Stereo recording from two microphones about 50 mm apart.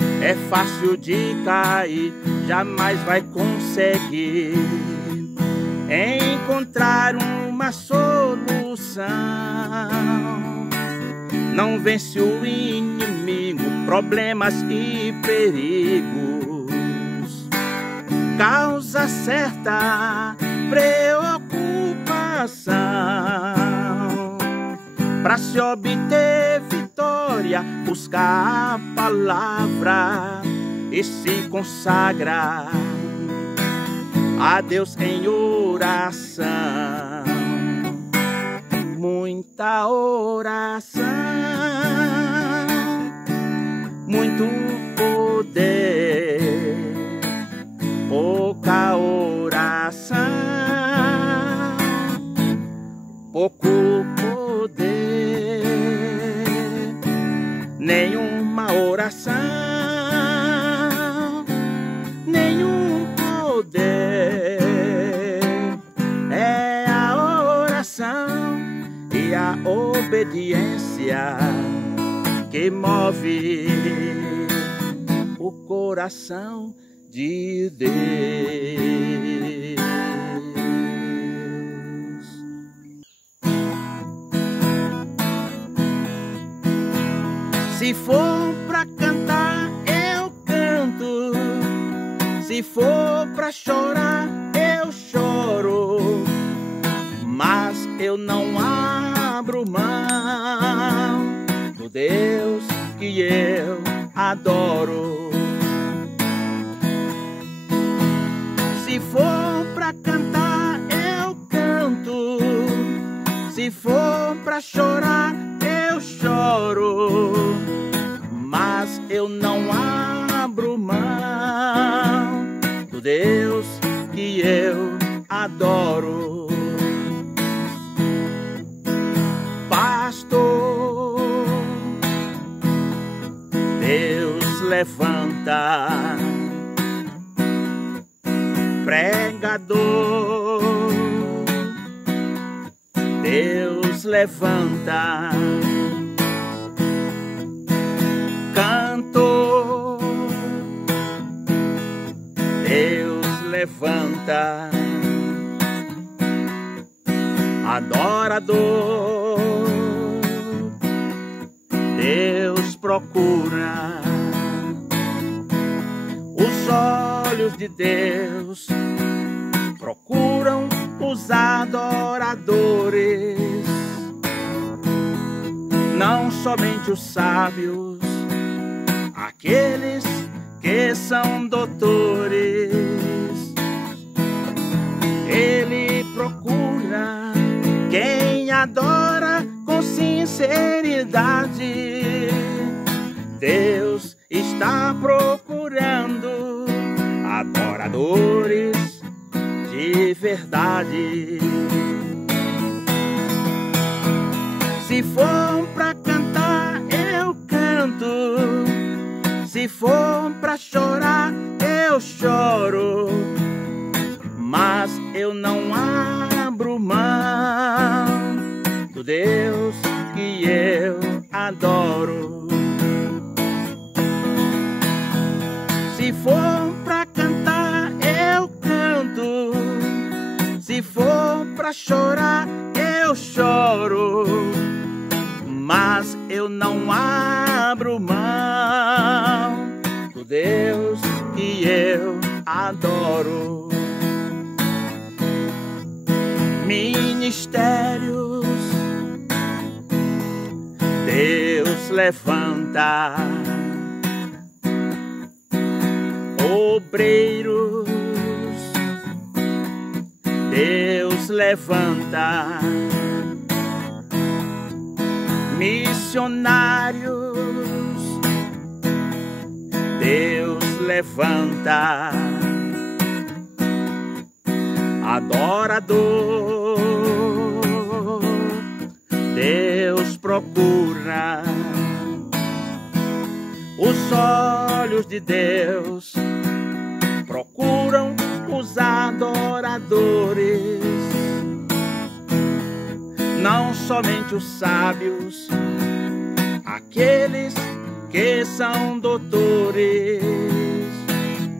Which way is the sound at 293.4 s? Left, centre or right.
Centre.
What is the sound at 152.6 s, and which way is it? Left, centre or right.
Music, centre.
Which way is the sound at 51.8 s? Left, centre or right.
Left.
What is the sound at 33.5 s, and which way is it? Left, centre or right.
Music, left.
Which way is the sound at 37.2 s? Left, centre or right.
Left.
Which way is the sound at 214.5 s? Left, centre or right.
Centre.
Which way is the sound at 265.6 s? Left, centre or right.
Centre.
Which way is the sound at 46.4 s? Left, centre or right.
Left.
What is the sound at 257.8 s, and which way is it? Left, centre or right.
Music, left.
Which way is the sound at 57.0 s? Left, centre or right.
Left.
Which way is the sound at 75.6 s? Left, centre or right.
Centre.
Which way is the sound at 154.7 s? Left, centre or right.
Centre.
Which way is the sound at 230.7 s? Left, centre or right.
Centre.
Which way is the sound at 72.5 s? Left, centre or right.
Centre.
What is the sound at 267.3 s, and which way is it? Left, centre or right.
Music, centre.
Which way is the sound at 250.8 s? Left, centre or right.
Left.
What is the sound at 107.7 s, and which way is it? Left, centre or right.
Music, centre.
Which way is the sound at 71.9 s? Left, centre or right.
Left.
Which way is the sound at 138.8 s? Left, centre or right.
Centre.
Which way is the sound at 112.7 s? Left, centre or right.
Left.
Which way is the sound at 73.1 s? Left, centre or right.
Centre.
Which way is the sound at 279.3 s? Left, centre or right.
Centre.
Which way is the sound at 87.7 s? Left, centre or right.
Centre.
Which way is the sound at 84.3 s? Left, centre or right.
Left.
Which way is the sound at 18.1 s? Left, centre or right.
Centre.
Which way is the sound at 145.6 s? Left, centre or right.
Left.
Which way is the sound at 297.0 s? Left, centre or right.
Centre.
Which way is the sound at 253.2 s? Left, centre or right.
Left.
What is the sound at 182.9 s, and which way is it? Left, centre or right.
Music, centre.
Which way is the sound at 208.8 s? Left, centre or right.
Left.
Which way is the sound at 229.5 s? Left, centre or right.
Left.